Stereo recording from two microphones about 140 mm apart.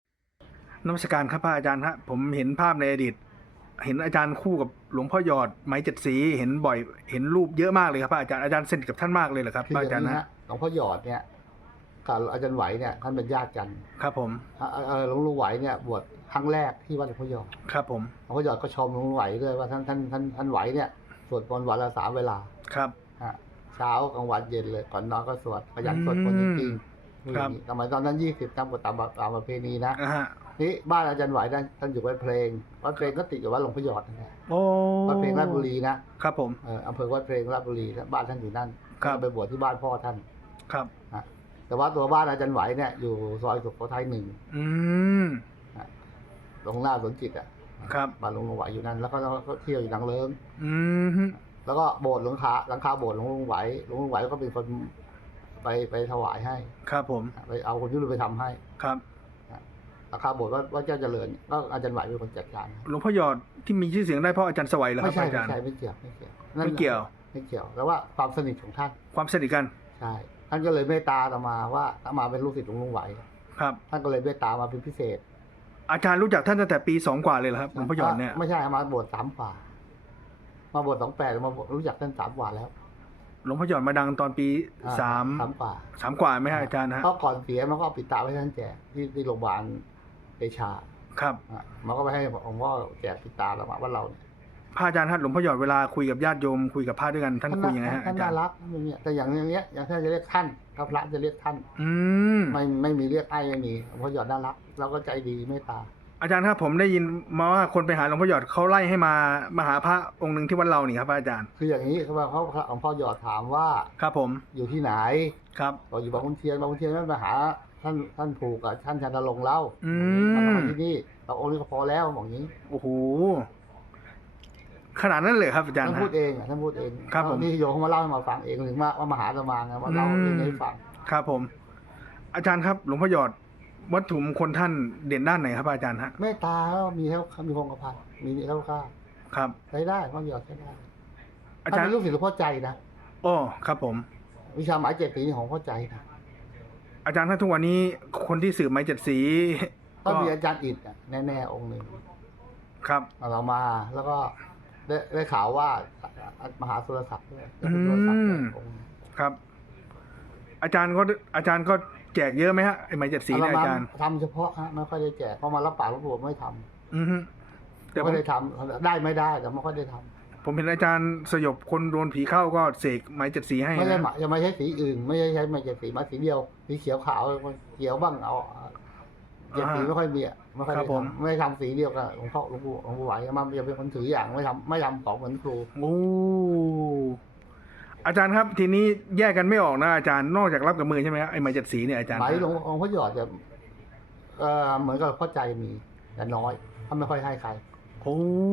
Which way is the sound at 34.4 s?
10° left (ahead or behind).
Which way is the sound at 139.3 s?
5° left (ahead or behind).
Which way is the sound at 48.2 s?
20° left (ahead or behind).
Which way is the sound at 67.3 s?
25° left (ahead or behind).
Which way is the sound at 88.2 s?
25° left (ahead or behind).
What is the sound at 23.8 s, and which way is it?
Speech, 25° left (ahead or behind).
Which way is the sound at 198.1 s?
10° left (ahead or behind).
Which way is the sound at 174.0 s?
25° left (ahead or behind).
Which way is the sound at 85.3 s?
25° left (ahead or behind).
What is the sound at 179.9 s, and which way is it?
A man's voice, 25° left (ahead or behind).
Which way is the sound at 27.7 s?
25° left (ahead or behind).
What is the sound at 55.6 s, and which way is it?
A man's voice, 25° left (ahead or behind).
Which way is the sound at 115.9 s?
25° left (ahead or behind).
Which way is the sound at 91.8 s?
25° left (ahead or behind).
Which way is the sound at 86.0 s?
5° left (ahead or behind).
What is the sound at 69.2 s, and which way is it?
Speech, 10° left (ahead or behind).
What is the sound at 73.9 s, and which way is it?
Speech, 25° left (ahead or behind).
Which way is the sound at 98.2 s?
25° left (ahead or behind).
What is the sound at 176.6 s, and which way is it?
A man's voice, 25° left (ahead or behind).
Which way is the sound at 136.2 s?
25° left (ahead or behind).